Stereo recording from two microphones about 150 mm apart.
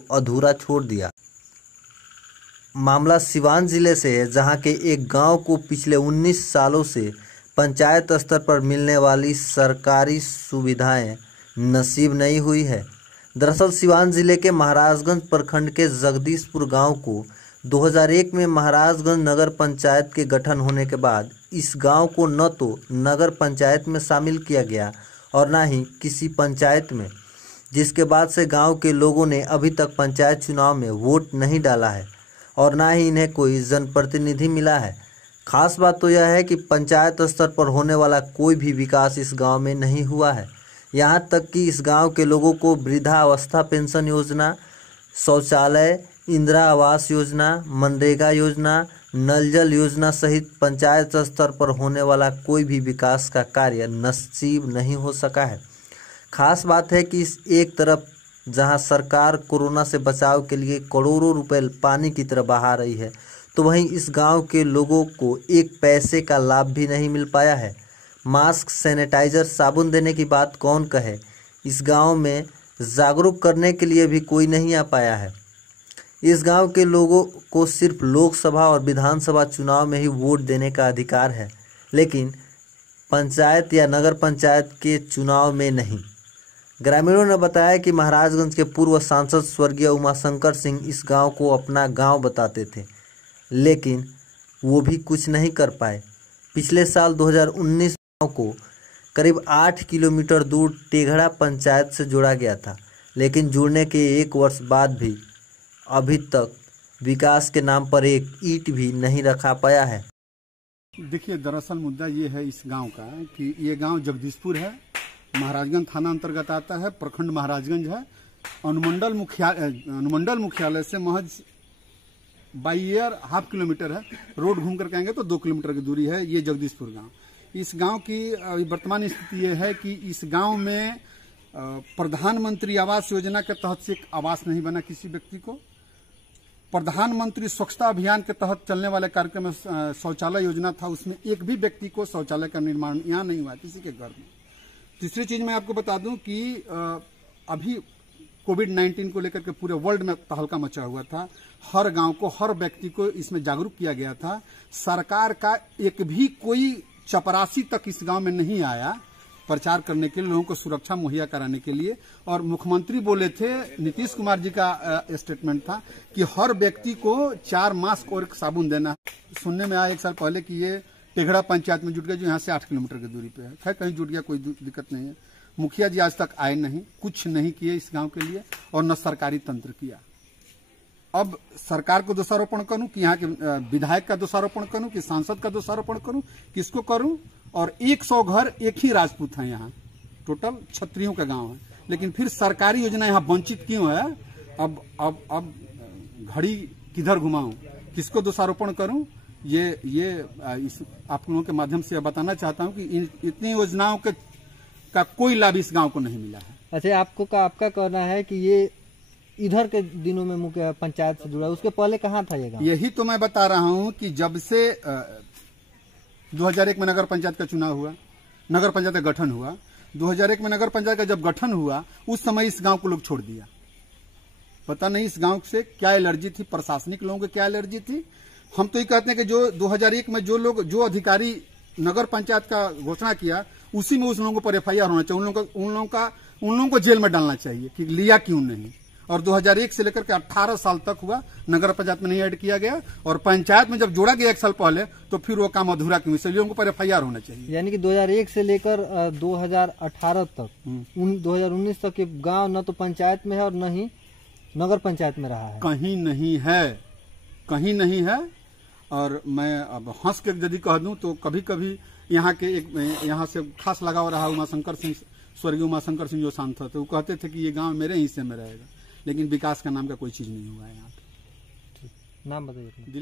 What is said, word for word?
अधूरा छोड़ दिया। मामला सिवान जिले से है, जहां के एक गांव को पिछले उन्नीस सालों से पंचायत स्तर पर मिलने वाली सरकारी सुविधाएं नसीब नहीं हुई है। दरअसल सिवान जिले के महाराजगंज प्रखंड के जगदीशपुर गांव को दो हज़ार एक में महाराजगंज नगर पंचायत के गठन होने के बाद इस गांव को न तो नगर पंचायत में शामिल किया गया और न ही किसी पंचायत में, जिसके बाद से गांव के लोगों ने अभी तक पंचायत चुनाव में वोट नहीं डाला है और ना ही इन्हें कोई जनप्रतिनिधि मिला है। खास बात तो यह है कि पंचायत स्तर पर होने वाला कोई भी विकास इस गांव में नहीं हुआ है। यहां तक कि इस गांव के लोगों को वृद्धावस्था पेंशन योजना, शौचालय, इंदिरा आवास योजना, मनरेगा योजना, नल जल योजना सहित पंचायत स्तर पर होने वाला कोई भी विकास का कार्य नसीब नहीं हो सका है। खास बात है कि इस एक तरफ जहां सरकार कोरोना से बचाव के लिए करोड़ों रुपए पानी की तरह बहा रही है, तो वहीं इस गांव के लोगों को एक पैसे का लाभ भी नहीं मिल पाया है। मास्क, सैनिटाइजर, साबुन देने की बात कौन कहे, इस गांव में जागरूक करने के लिए भी कोई नहीं आ पाया है। इस गांव के लोगों को सिर्फ लोकसभा और विधानसभा चुनाव में ही वोट देने का अधिकार है, लेकिन पंचायत या नगर पंचायत के चुनाव में नहीं। ग्रामीणों ने बताया कि महाराजगंज के पूर्व सांसद स्वर्गीय उमाशंकर सिंह इस गांव को अपना गांव बताते थे, लेकिन वो भी कुछ नहीं कर पाए। पिछले साल दो हज़ार उन्नीस गांव को करीब आठ किलोमीटर दूर टेघड़ा पंचायत से जोड़ा गया था, लेकिन जुड़ने के एक वर्ष बाद भी अभी तक विकास के नाम पर एक ईंट भी नहीं रखा पाया है। देखिए, दरअसल मुद्दा ये है इस गांव का कि ये गांव जगदीशपुर है, महाराजगंज थाना अंतर्गत आता है, प्रखंड महाराजगंज है। अनुमंडल मुख्यालय अनुमंडल मुख्यालय से महज बाई एयर हाफ किलोमीटर है, रोड घूम कर कहेंगे तो दो किलोमीटर की दूरी है ये जगदीशपुर गांव। इस गांव की वर्तमान स्थिति ये है कि इस गांव में प्रधानमंत्री आवास योजना के तहत से एक आवास नहीं बना किसी व्यक्ति को। प्रधानमंत्री स्वच्छता अभियान के तहत चलने वाले कार्यक्रम में शौचालय योजना था, उसमें एक भी व्यक्ति को शौचालय का निर्माण यहाँ नहीं हुआ किसी के घर में। तीसरी चीज मैं आपको बता दूं कि अभी कोविड नाइन्टीन को लेकर के पूरे वर्ल्ड में तहलका मचा हुआ था। हर गांव को, हर व्यक्ति को इसमें जागरूक किया गया था। सरकार का एक भी कोई चपरासी तक इस गांव में नहीं आया प्रचार करने के लिए, लोगों को सुरक्षा मुहैया कराने के लिए। और मुख्यमंत्री बोले थे, नीतीश कुमार जी का स्टेटमेंट था कि हर व्यक्ति को चार मास्क और साबुन देना। सुनने में आया एक साल पहले कि ये टेघड़ा पंचायत में जुट गया, जो यहाँ से आठ किलोमीटर की दूरी पे है। खैर, कहीं जुट गया, कोई दिक्कत नहीं है। मुखिया जी आज तक आए नहीं, कुछ नहीं किए इस गांव के लिए, और न सरकारी तंत्र किया। अब सरकार को दोषारोपण करूं कि यहाँ के विधायक का दोषारोपण करूं कि सांसद का दोषारोपण करूं, किसको करूं? और एक सौ घर एक ही राजपूत है यहाँ, टोटल क्षत्रियों का गांव है, लेकिन फिर सरकारी योजना यहाँ वंचित क्यों है? अब अब अब घड़ी किधर घुमाऊं, किसको दोषारोपण करूं? ये ये इस आप लोगों के माध्यम से बताना चाहता हूं कि इन इतनी योजनाओं के का कोई लाभ इस गांव को नहीं मिला है। अच्छा, आपको का आपका कहना है कि ये इधर के दिनों में मुख्य पंचायत से जुड़ा, उसके पहले कहाँ था ये गांव? यही तो मैं बता रहा हूं कि जब से दो हज़ार एक में नगर पंचायत का चुनाव हुआ, नगर पंचायत का गठन हुआ, दो हज़ार एक में नगर पंचायत का जब गठन हुआ, उस समय इस गांव को लोग छोड़ दिया। पता नहीं इस गांव से क्या एलर्जी थी, प्रशासनिक लोगों को क्या एलर्जी थी। हम तो ये कहते हैं कि जो दो हज़ार एक में जो लोग जो अधिकारी नगर पंचायत का घोषणा किया, उसी में उस लोगों पर एफ आई आर होना चाहिए, उन लोगों का उन लोगों का उन लोगों को जेल में डालना चाहिए कि लिया क्यों नहीं। और दो हज़ार एक से लेकर के अठारह साल तक हुआ, नगर पंचायत में नहीं ऐड किया गया, और पंचायत में जब जोड़ा गया एक साल पहले, तो फिर वो काम अधूरा क्यों? इसलिए उनको पर एफ आई आर होना चाहिए। यानी कि दो हज़ार एक से लेकर दो हज़ार अठारह तक, दो हज़ार उन्नीस तक गाँव न तो पंचायत में है और न ही नगर पंचायत में रहा है। कहीं नहीं है, कहीं नहीं है। और मैं अब हंस के यदि कह दूं तो कभी कभी यहाँ के एक यहाँ से खास लगाव रहा उमाशंकर सिंह, स्वर्गीय उमाशंकर सिंह जो सांसद थे, वो कहते थे कि ये गांव मेरे हिस्से में रहेगा, लेकिन विकास का नाम का कोई चीज नहीं हुआ है यहाँ पे। नाम बताइए।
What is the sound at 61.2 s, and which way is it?
Speech, 35° left (ahead or behind).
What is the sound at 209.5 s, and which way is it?
A man's voice, 45° left (ahead or behind).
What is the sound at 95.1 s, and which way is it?
A man's voice, 30° left (ahead or behind).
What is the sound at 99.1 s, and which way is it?
Speech, 35° left (ahead or behind).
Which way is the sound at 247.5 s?
65° left (ahead or behind).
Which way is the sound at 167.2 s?
35° right (ahead or behind).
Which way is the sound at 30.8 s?
45° left (ahead or behind).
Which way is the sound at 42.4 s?
50° left (ahead or behind).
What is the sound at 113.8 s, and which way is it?
A man's voice, 35° right (ahead or behind).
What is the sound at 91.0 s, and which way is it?
Speech, 35° left (ahead or behind).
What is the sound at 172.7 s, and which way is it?
A man's voice, 20° right (ahead or behind).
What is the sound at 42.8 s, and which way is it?
Speech, 30° left (ahead or behind).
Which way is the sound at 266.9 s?
40° right (ahead or behind).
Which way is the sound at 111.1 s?
35° right (ahead or behind).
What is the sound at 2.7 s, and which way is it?
Speech, 25° left (ahead or behind).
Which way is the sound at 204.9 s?
40° right (ahead or behind).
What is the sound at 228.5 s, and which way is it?
A man's voice, 40° right (ahead or behind).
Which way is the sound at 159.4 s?
45° right (ahead or behind).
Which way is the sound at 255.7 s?
30° right (ahead or behind).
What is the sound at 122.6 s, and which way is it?
A man's voice, 35° right (ahead or behind).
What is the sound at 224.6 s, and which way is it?
Speech, 40° right (ahead or behind).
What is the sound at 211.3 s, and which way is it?
Speech, 35° left (ahead or behind).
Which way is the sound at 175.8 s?
10° right (ahead or behind).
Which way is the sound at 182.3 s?
35° right (ahead or behind).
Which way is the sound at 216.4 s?
30° right (ahead or behind).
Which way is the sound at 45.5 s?
35° left (ahead or behind).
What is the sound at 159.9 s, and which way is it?
A man's voice, 35° right (ahead or behind).